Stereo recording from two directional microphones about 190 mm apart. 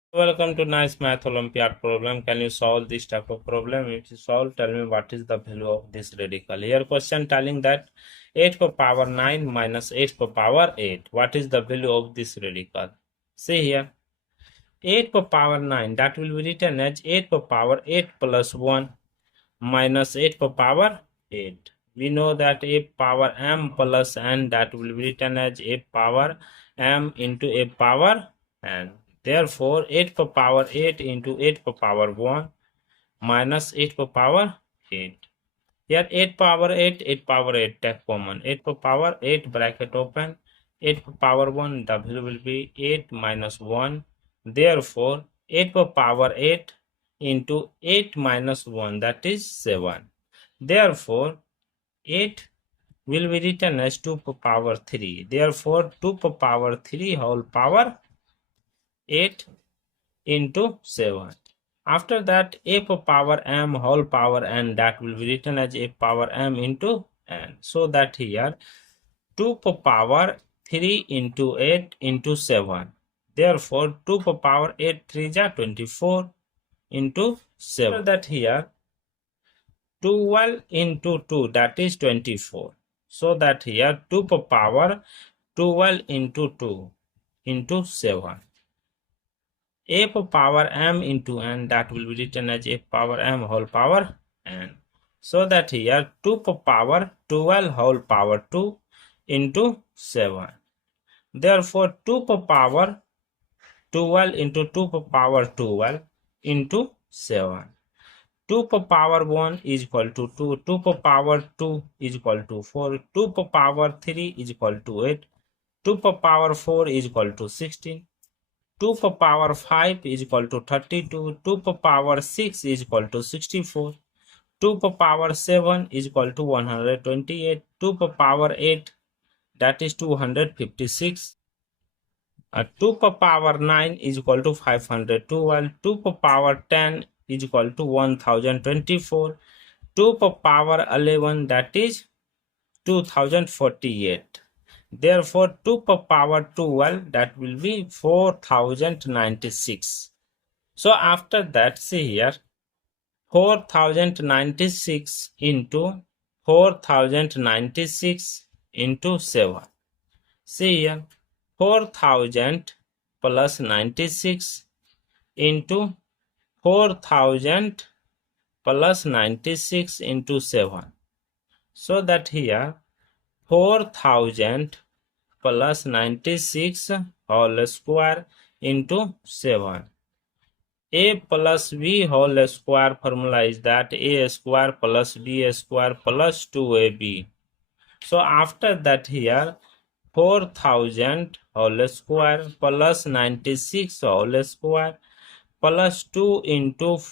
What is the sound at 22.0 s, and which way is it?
Speech, 45° left (ahead or behind).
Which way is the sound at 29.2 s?
40° left (ahead or behind).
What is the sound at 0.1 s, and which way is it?
Speech, 40° left (ahead or behind).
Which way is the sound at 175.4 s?
45° left (ahead or behind).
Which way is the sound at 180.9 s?
40° left (ahead or behind).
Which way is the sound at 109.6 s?
40° left (ahead or behind).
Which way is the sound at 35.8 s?
40° left (ahead or behind).